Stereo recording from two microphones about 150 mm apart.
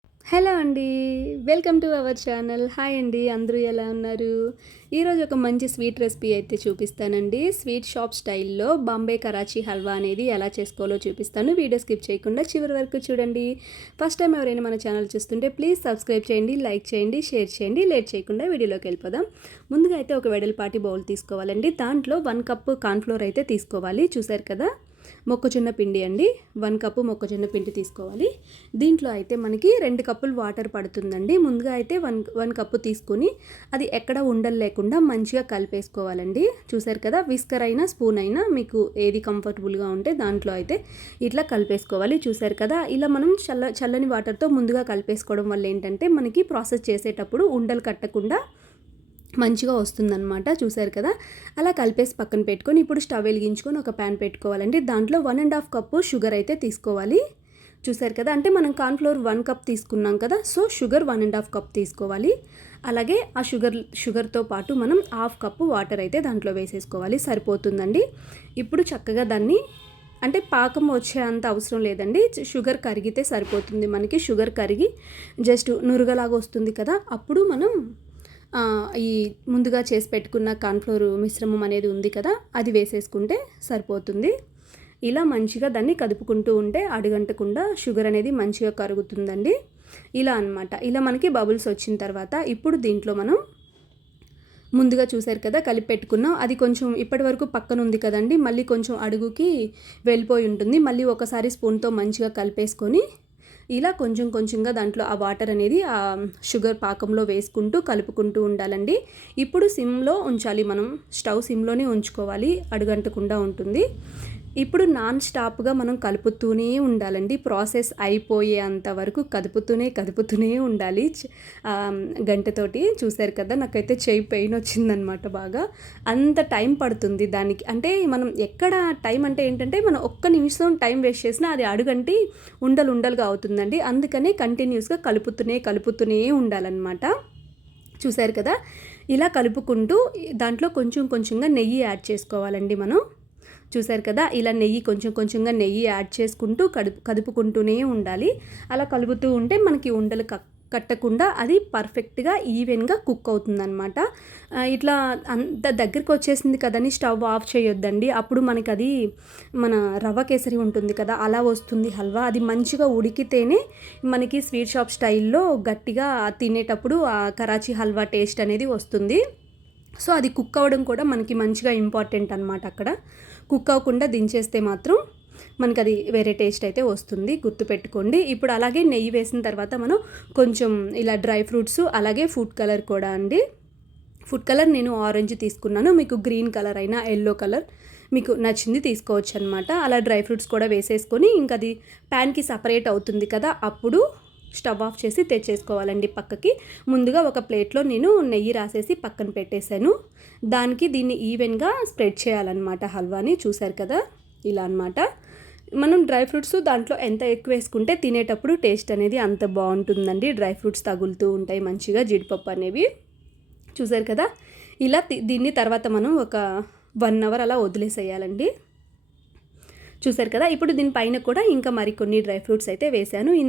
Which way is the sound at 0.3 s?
20° right (ahead or behind).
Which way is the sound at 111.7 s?
15° right (ahead or behind).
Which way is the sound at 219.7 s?
10° right (ahead or behind).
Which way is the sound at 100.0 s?
20° right (ahead or behind).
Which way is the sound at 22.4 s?
10° right (ahead or behind).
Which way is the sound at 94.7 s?
20° right (ahead or behind).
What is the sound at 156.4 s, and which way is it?
A woman's voice, 20° right (ahead or behind).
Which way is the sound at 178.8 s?
15° right (ahead or behind).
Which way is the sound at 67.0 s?
20° right (ahead or behind).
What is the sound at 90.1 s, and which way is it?
A woman's voice, 15° right (ahead or behind).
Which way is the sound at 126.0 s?
10° right (ahead or behind).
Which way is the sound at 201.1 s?
15° right (ahead or behind).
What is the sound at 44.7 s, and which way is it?
A woman's voice, 20° right (ahead or behind).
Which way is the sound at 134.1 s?
25° right (ahead or behind).